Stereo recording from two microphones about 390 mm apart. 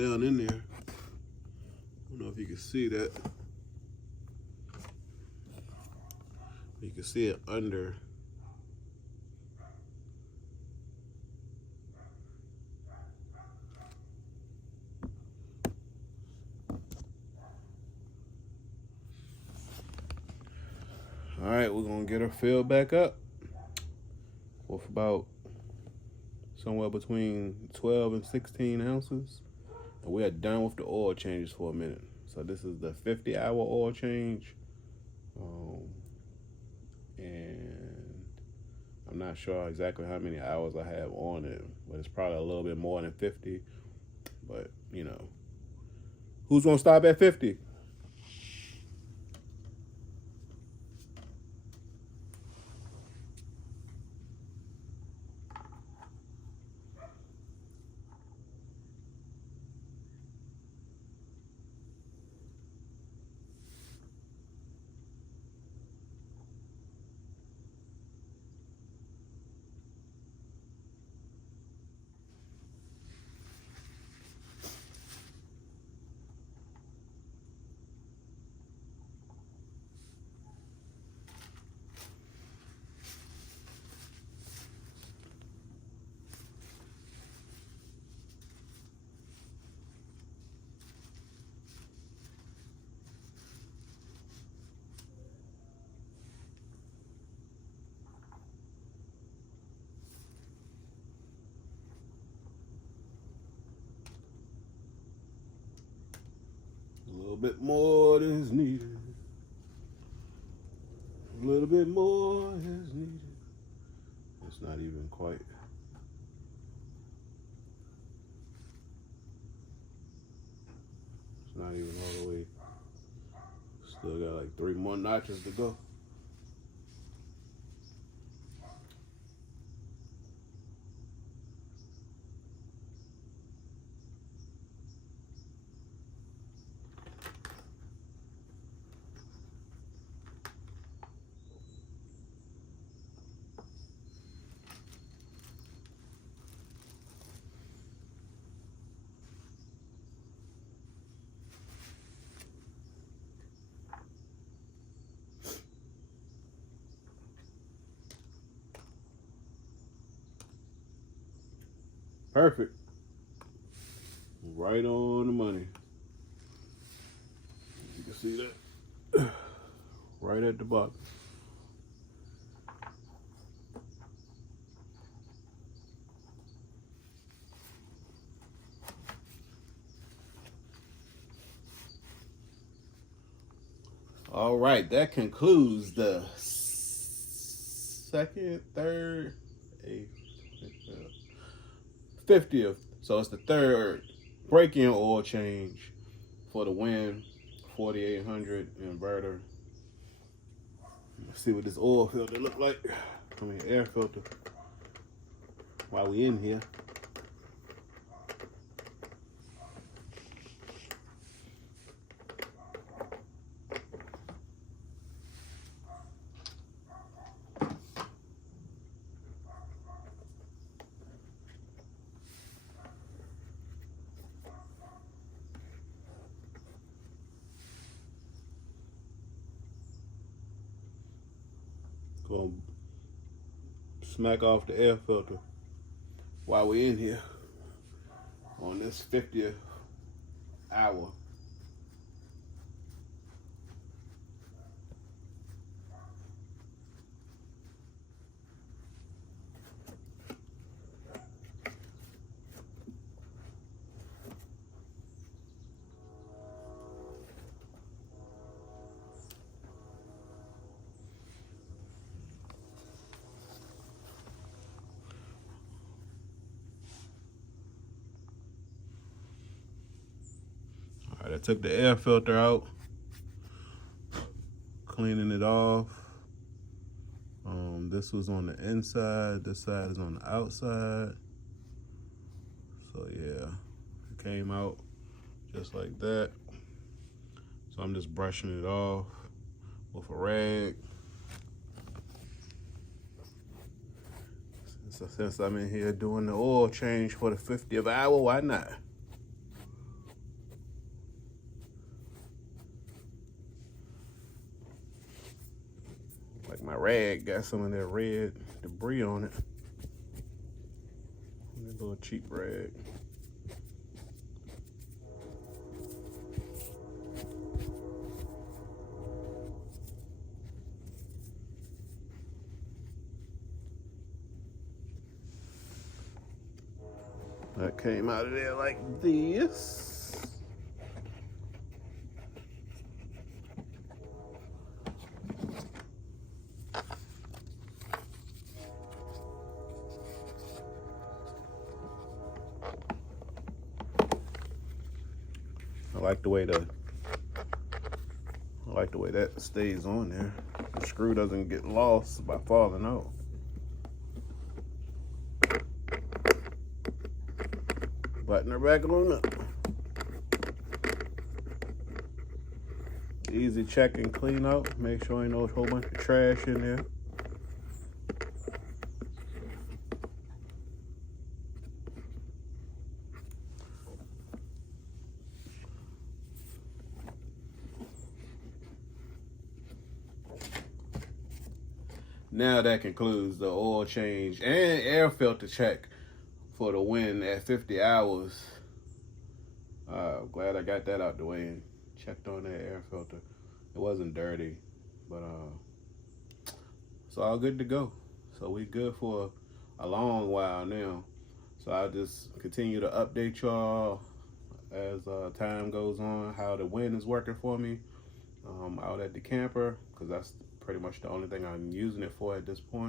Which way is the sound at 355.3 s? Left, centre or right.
Centre.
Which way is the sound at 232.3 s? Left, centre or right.
Right.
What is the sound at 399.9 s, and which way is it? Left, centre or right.
Speech, centre.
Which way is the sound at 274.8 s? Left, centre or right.
Centre.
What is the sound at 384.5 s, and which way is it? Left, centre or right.
Speech, centre.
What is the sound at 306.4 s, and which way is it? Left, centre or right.
Speech, centre.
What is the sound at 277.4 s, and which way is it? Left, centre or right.
Speech, centre.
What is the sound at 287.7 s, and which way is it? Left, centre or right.
Speech, centre.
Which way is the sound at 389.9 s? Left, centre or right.
Centre.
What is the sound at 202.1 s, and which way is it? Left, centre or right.
Speech, centre.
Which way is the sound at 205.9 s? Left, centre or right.
Centre.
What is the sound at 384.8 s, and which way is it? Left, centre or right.
Speech, centre.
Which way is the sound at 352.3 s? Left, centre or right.
Centre.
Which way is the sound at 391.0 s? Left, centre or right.
Centre.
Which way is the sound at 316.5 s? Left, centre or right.
Centre.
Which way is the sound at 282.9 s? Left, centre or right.
Centre.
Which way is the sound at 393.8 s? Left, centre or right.
Centre.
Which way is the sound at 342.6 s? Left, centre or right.
Centre.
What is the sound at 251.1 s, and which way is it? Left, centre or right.
Finger snapping, centre.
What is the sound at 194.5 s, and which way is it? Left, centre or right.
Speech, centre.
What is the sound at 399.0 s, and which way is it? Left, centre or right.
Speech, centre.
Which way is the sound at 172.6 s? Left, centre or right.
Centre.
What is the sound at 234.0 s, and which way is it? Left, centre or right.
Speech, centre.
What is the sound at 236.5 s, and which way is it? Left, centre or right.
Speech, centre.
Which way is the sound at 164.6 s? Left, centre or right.
Centre.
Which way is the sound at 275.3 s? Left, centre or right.
Centre.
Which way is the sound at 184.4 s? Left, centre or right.
Centre.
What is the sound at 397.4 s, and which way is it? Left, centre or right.
Speech, centre.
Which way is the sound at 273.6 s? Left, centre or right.
Centre.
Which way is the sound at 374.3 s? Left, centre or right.
Centre.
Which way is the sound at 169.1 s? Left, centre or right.
Centre.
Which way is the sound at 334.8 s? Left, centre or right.
Centre.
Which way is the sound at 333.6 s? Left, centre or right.
Centre.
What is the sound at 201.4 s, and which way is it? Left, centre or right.
Speech, centre.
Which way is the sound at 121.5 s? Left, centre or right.
Centre.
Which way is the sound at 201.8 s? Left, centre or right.
Right.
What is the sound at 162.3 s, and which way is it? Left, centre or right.
Speech, centre.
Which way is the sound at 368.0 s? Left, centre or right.
Centre.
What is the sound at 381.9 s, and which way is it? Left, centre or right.
Speech, centre.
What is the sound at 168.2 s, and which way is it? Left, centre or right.
Speech, centre.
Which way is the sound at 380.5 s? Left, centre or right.
Centre.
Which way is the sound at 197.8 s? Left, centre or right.
Centre.